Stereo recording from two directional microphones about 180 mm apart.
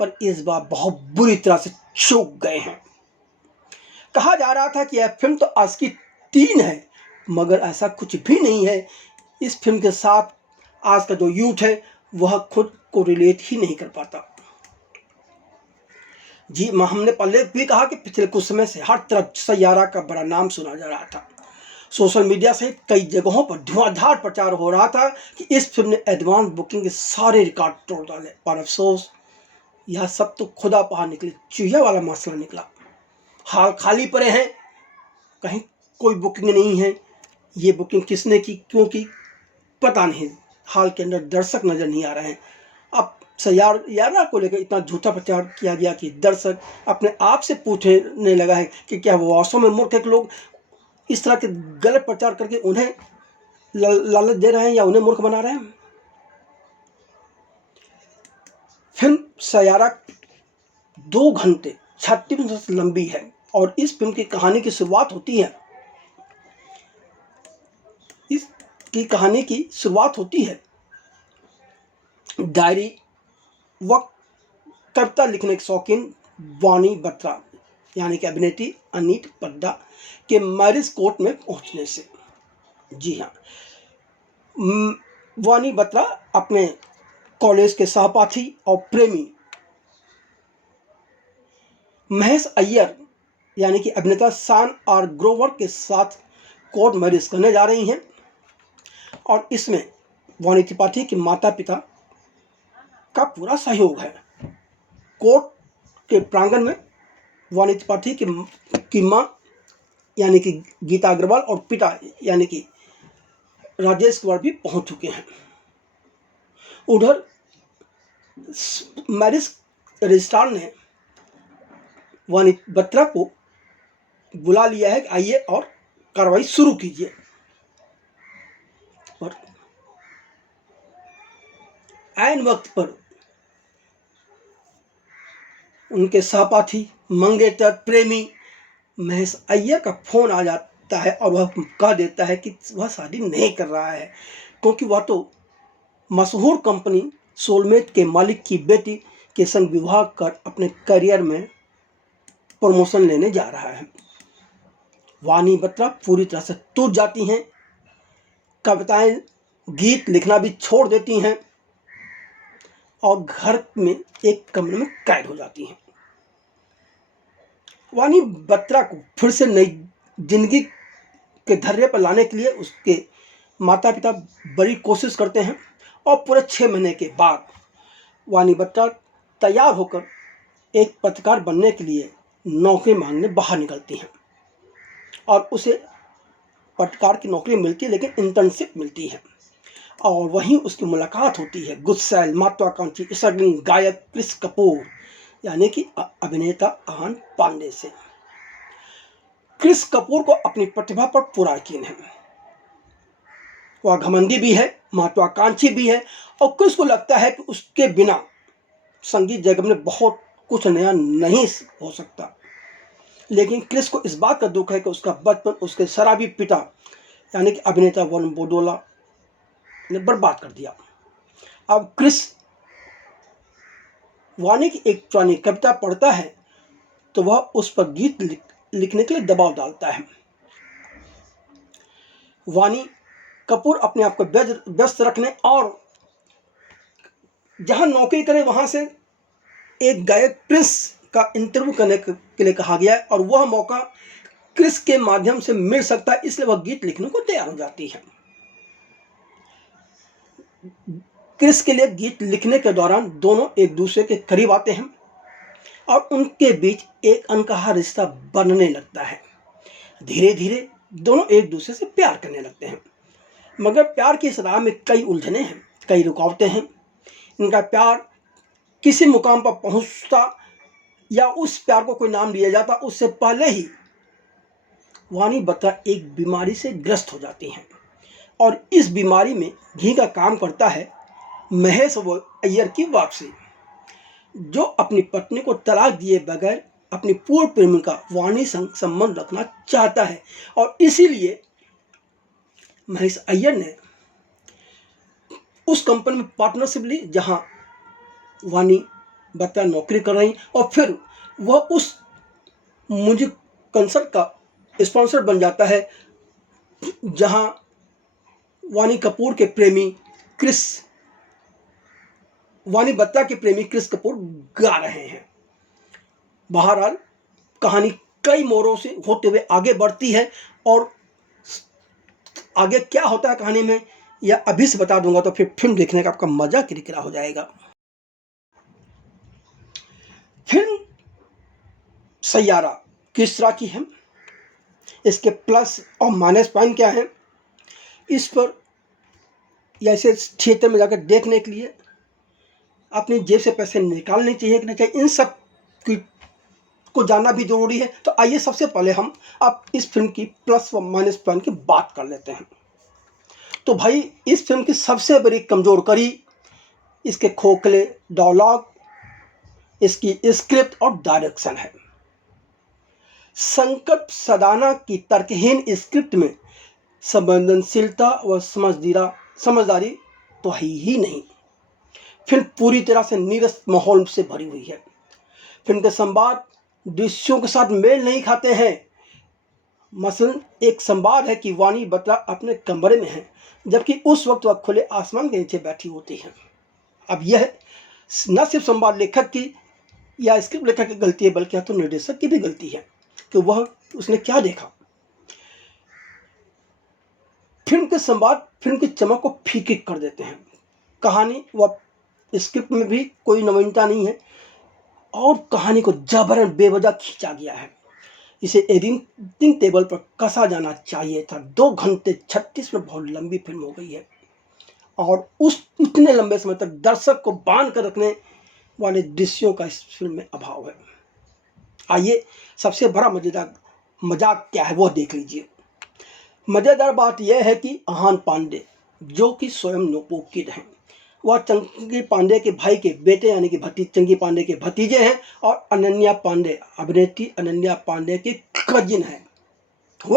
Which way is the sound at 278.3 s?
35° right (ahead or behind).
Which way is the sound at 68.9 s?
30° right (ahead or behind).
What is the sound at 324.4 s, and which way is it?
Speech, 45° right (ahead or behind).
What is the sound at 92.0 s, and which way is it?
Speech, 30° right (ahead or behind).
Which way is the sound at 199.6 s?
30° right (ahead or behind).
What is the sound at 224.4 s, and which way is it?
Speech, 30° right (ahead or behind).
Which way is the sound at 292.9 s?
40° right (ahead or behind).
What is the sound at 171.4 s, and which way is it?
Speech, 35° right (ahead or behind).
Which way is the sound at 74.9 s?
30° right (ahead or behind).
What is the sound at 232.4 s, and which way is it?
Speech, 30° right (ahead or behind).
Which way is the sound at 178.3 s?
30° right (ahead or behind).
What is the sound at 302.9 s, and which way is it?
Speech, 35° right (ahead or behind).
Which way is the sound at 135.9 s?
35° right (ahead or behind).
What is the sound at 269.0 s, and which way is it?
Speech, 35° right (ahead or behind).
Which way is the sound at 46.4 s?
35° right (ahead or behind).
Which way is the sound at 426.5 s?
30° right (ahead or behind).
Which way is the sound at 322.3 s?
40° right (ahead or behind).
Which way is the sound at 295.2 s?
30° right (ahead or behind).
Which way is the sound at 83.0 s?
30° right (ahead or behind).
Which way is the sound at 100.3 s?
35° right (ahead or behind).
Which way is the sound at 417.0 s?
35° right (ahead or behind).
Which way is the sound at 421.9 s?
30° right (ahead or behind).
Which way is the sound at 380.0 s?
25° right (ahead or behind).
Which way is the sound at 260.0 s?
35° right (ahead or behind).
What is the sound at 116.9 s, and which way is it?
Speech, 30° right (ahead or behind).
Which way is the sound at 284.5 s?
35° right (ahead or behind).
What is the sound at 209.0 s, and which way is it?
Speech, 30° right (ahead or behind).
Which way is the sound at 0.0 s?
30° right (ahead or behind).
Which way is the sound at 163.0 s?
30° right (ahead or behind).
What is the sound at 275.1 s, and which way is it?
Speech, 30° right (ahead or behind).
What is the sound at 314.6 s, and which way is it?
Speech, 35° right (ahead or behind).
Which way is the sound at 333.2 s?
40° right (ahead or behind).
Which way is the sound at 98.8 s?
35° right (ahead or behind).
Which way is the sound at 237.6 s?
40° right (ahead or behind).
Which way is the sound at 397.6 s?
25° right (ahead or behind).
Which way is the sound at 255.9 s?
30° right (ahead or behind).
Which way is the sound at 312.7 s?
35° right (ahead or behind).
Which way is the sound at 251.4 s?
30° right (ahead or behind).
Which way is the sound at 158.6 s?
30° right (ahead or behind).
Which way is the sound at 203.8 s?
30° right (ahead or behind).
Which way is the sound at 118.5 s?
30° right (ahead or behind).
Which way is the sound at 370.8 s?
25° right (ahead or behind).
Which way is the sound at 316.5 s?
40° right (ahead or behind).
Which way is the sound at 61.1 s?
45° right (ahead or behind).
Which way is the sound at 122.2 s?
35° right (ahead or behind).